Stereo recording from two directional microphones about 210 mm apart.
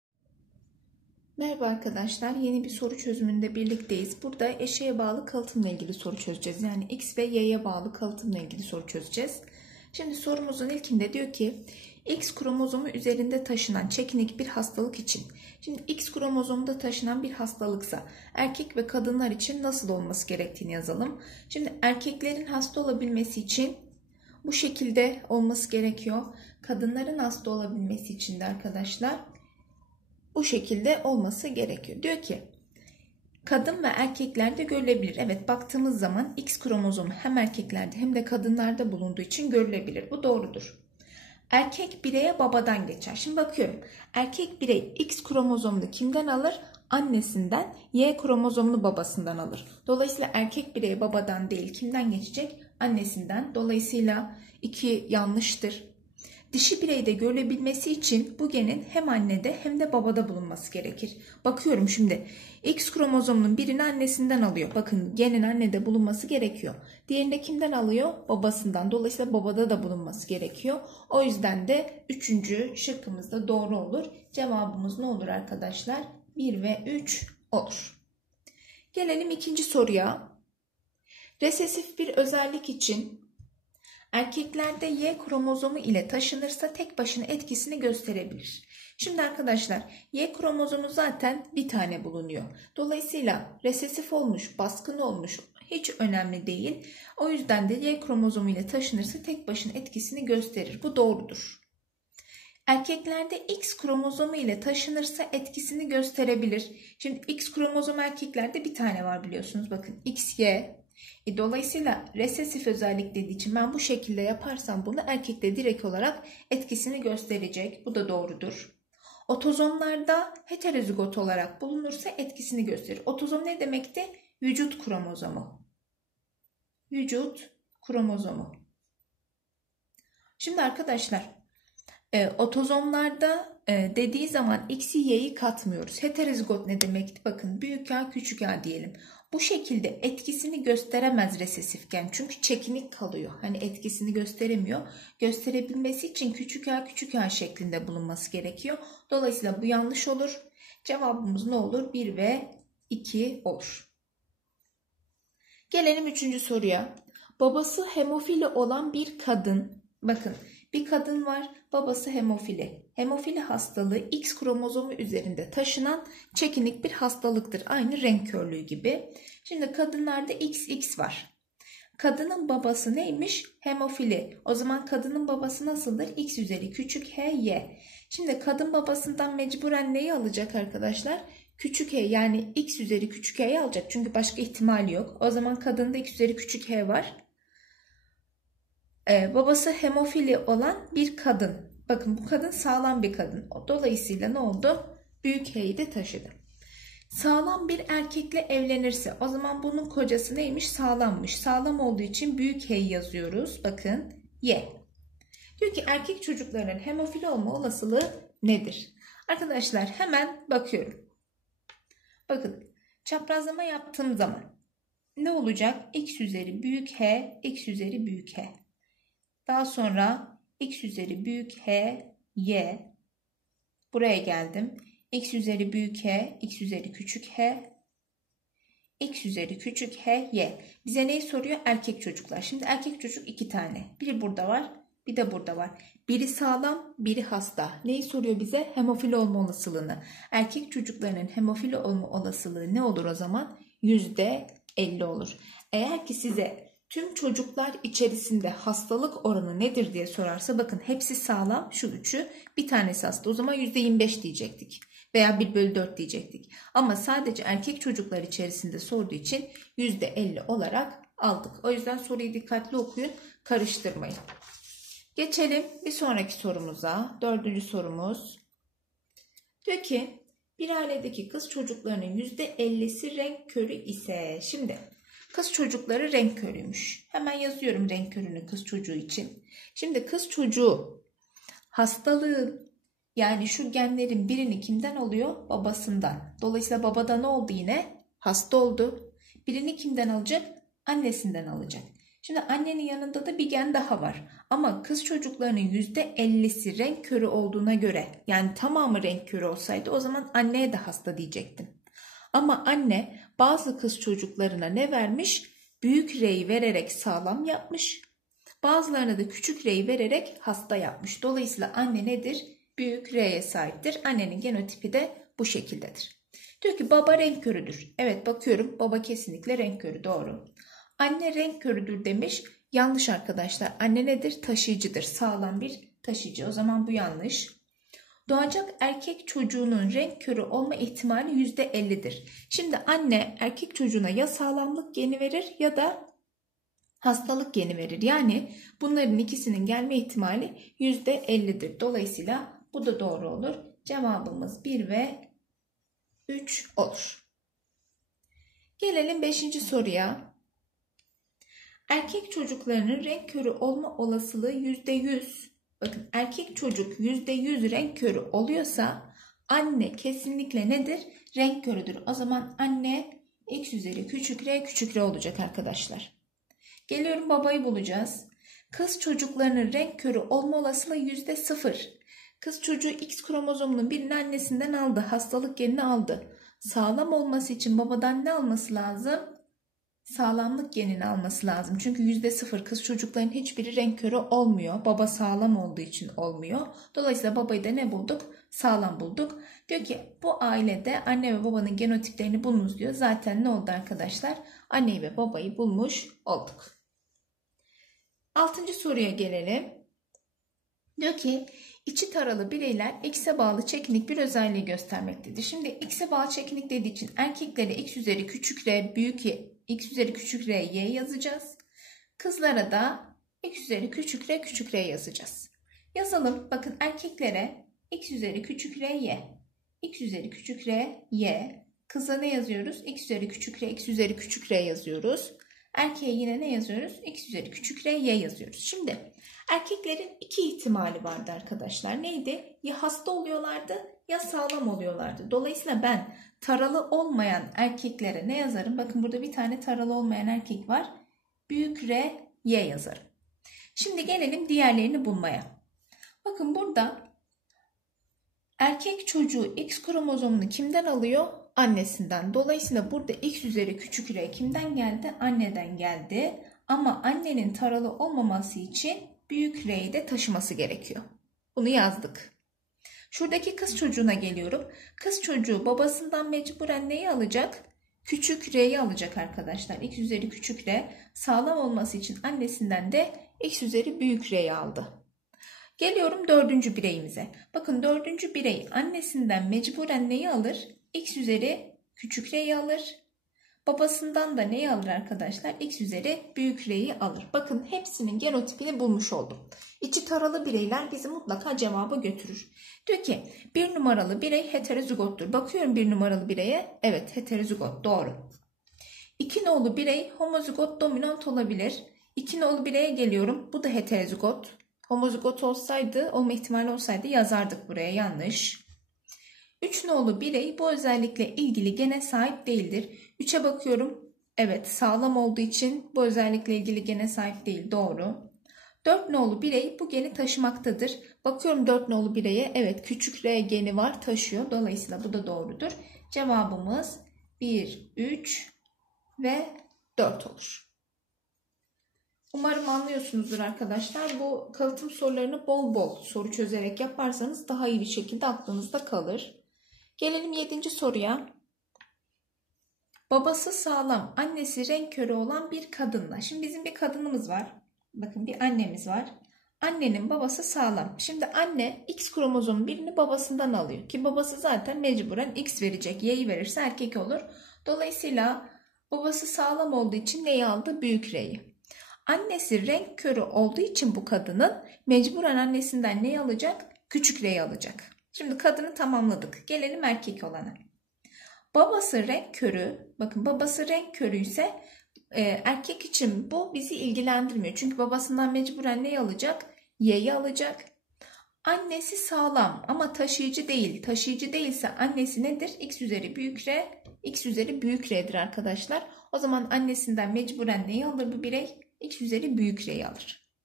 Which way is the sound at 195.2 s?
40° right (ahead or behind).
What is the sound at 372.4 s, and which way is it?
A woman's voice, 40° right (ahead or behind).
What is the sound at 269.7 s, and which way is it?
A woman's voice, 35° right (ahead or behind).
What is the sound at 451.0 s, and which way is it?
A woman's voice, 40° right (ahead or behind).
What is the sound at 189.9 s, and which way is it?
A woman's voice, 50° right (ahead or behind).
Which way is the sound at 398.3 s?
40° right (ahead or behind).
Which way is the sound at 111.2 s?
50° right (ahead or behind).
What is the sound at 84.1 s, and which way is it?
A woman's voice, 40° right (ahead or behind).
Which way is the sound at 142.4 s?
40° right (ahead or behind).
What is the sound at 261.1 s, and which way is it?
Speech, 40° right (ahead or behind).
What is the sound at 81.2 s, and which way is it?
A woman's voice, 35° right (ahead or behind).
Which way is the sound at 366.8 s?
50° right (ahead or behind).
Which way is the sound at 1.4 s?
30° right (ahead or behind).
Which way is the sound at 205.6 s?
40° right (ahead or behind).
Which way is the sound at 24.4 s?
50° right (ahead or behind).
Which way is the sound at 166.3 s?
45° right (ahead or behind).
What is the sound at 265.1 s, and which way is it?
Speech, 50° right (ahead or behind).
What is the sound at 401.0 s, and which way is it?
A woman's voice, 45° right (ahead or behind).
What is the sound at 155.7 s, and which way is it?
A woman's voice, 45° right (ahead or behind).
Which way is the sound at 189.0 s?
50° right (ahead or behind).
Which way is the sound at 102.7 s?
50° right (ahead or behind).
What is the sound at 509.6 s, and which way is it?
A woman's voice, 50° right (ahead or behind).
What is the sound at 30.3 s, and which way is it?
A woman's voice, 35° right (ahead or behind).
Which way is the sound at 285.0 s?
50° right (ahead or behind).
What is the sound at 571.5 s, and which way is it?
A woman's voice, 50° right (ahead or behind).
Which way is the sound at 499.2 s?
50° right (ahead or behind).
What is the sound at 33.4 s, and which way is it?
A woman's voice, 55° right (ahead or behind).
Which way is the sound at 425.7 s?
50° right (ahead or behind).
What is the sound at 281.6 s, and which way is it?
Speech, 50° right (ahead or behind).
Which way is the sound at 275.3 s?
50° right (ahead or behind).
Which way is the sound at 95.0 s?
45° right (ahead or behind).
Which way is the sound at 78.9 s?
45° right (ahead or behind).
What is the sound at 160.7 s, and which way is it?
A woman's voice, 50° right (ahead or behind).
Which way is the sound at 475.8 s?
45° right (ahead or behind).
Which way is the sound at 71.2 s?
35° right (ahead or behind).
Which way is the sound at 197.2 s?
55° right (ahead or behind).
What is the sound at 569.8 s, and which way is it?
A woman's voice, 50° right (ahead or behind).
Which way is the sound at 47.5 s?
25° right (ahead or behind).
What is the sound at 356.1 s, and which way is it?
A woman's voice, 40° right (ahead or behind).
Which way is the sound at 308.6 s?
45° right (ahead or behind).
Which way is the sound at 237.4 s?
35° right (ahead or behind).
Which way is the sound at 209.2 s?
50° right (ahead or behind).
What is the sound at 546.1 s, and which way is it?
A woman's voice, 50° right (ahead or behind).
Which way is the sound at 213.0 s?
50° right (ahead or behind).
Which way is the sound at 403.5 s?
50° right (ahead or behind).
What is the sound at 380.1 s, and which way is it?
A woman's voice, 50° right (ahead or behind).